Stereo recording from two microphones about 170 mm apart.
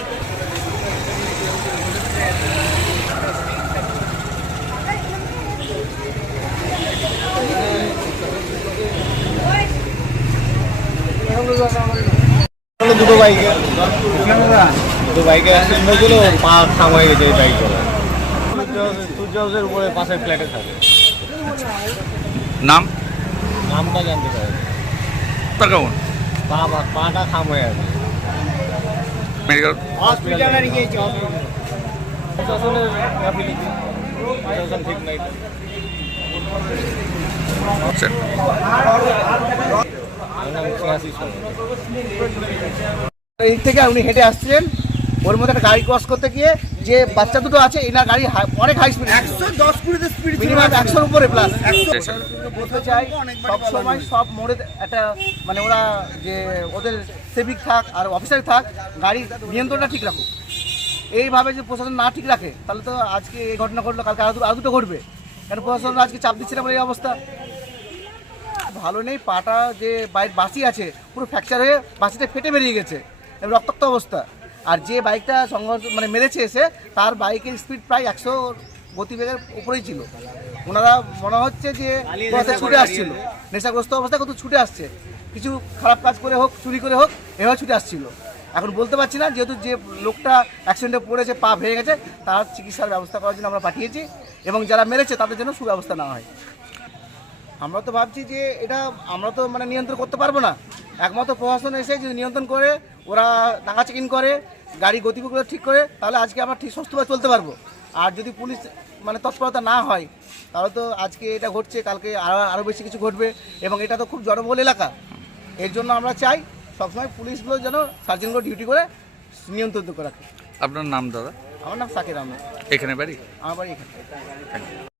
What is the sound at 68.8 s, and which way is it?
Speech, 35° left (ahead or behind).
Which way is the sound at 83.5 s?
35° left (ahead or behind).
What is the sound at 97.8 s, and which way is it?
A man's voice, 40° left (ahead or behind).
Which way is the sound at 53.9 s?
35° left (ahead or behind).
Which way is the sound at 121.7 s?
35° left (ahead or behind).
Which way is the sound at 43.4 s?
35° left (ahead or behind).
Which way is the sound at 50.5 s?
30° left (ahead or behind).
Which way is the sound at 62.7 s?
35° left (ahead or behind).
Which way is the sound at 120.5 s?
Centre (ahead or behind).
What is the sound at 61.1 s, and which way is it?
Speech, 35° left (ahead or behind).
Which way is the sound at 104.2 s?
35° left (ahead or behind).